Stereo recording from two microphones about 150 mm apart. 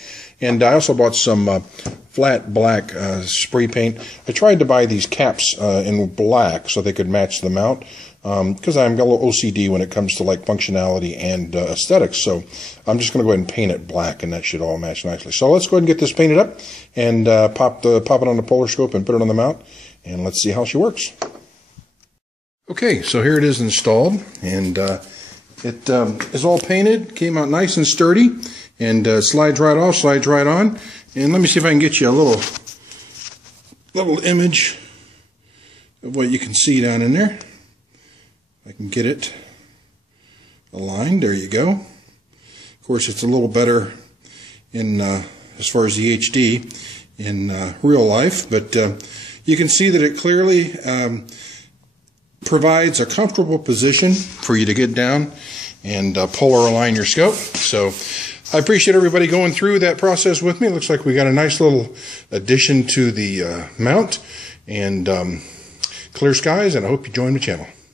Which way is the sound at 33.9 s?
40° right (ahead or behind).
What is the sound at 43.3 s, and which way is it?
A man's voice, 30° right (ahead or behind).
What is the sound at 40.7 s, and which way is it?
A man's voice, 40° right (ahead or behind).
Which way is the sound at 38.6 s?
35° right (ahead or behind).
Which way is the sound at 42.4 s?
35° right (ahead or behind).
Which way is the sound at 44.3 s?
35° right (ahead or behind).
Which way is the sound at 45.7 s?
45° right (ahead or behind).